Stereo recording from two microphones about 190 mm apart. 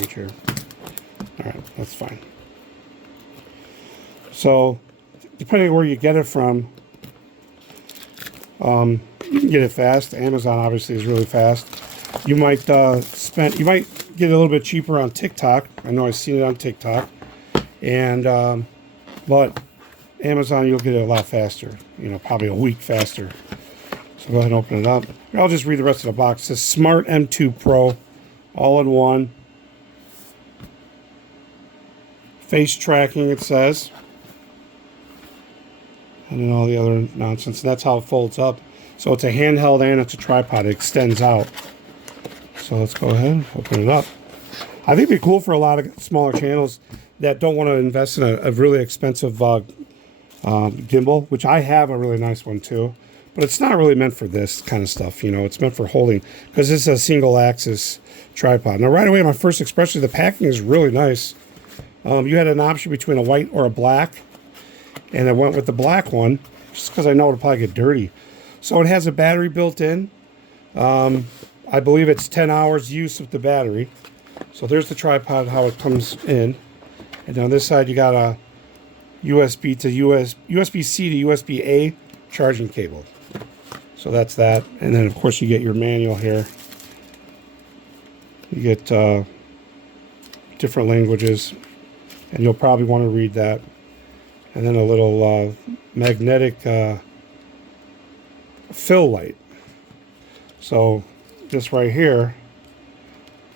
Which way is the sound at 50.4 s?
50° right (ahead or behind).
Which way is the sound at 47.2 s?
40° right (ahead or behind).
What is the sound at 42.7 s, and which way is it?
Speech, 50° right (ahead or behind).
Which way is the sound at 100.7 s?
50° right (ahead or behind).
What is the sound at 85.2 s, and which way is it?
Speech, 35° right (ahead or behind).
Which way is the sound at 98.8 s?
55° right (ahead or behind).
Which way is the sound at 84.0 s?
60° right (ahead or behind).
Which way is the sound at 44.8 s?
50° right (ahead or behind).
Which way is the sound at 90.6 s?
50° right (ahead or behind).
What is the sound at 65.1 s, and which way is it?
Speech, 60° right (ahead or behind).